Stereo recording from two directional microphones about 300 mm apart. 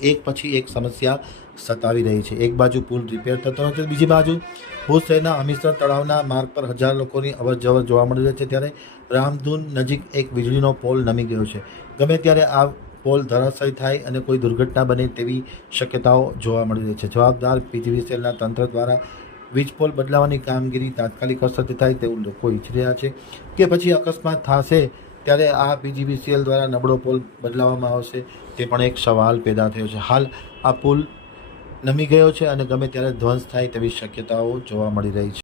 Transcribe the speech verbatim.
એક પછી એક સમસ્યા સતાવી રહી છે। એક બાજુ પુલ રિપેર થતો નથી, બીજી બાજુ ભુજ શહેરના હમીરસર તળાવના માર્ગ પર હજાર લોકોની અવર જવર જોવા મળી રહી છે, ત્યારે રામધૂન નજીક એક વીજળીનો પોલ નમી ગયો છે। ગમે ત્યારે આ પોલ ધરાશયી થાય અને કોઈ દુર્ઘટના બને તેવી શક્યતાઓ જોવા મળી રહી છે। જવાબદાર પીજીવીસીએલના તંત્ર દ્વારા વીજ પોલ બદલાવવાની કામગીરી તાત્કાલિક અસરથી થાય તેવું લોકો ઈચ્છી રહ્યા છે કે પછી અકસ્માત થશે ત્યારે આ પીજીવીસીએલ દ્વારા નબળો પોલ બદલાવવામાં આવશે, તે પણ એક સવાલ પેદા થયો છે। હાલ આ પુલ નમી ગયો છે અને ગમે ત્યારે ધ્વંસ થાય તેવી શક્યતાઓ જોવા મળી રહી છે।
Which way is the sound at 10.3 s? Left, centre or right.
Left.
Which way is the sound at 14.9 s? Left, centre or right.
Centre.